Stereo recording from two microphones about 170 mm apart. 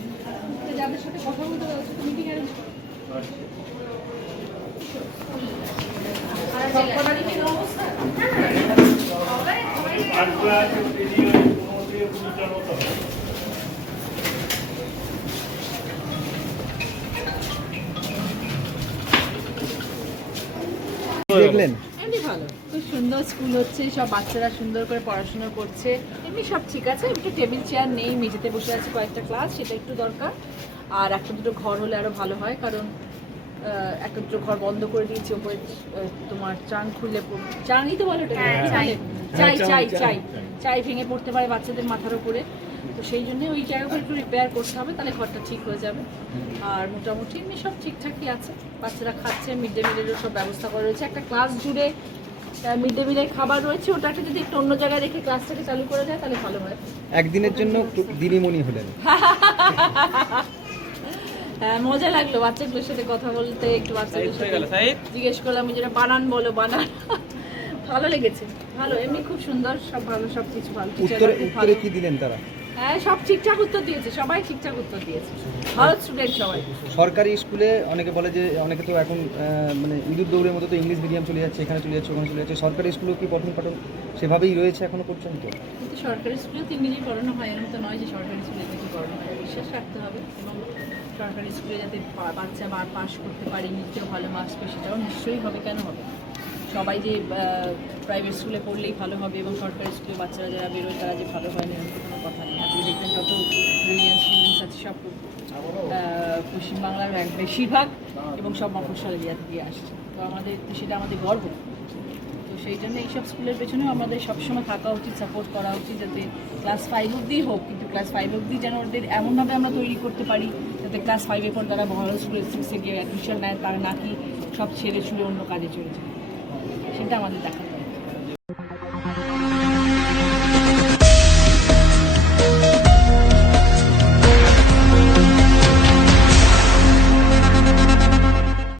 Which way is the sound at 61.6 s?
35° right (ahead or behind).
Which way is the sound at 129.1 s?
Centre (ahead or behind).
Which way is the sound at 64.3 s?
35° right (ahead or behind).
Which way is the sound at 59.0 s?
35° right (ahead or behind).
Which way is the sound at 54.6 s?
35° right (ahead or behind).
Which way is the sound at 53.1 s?
35° right (ahead or behind).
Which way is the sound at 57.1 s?
80° right.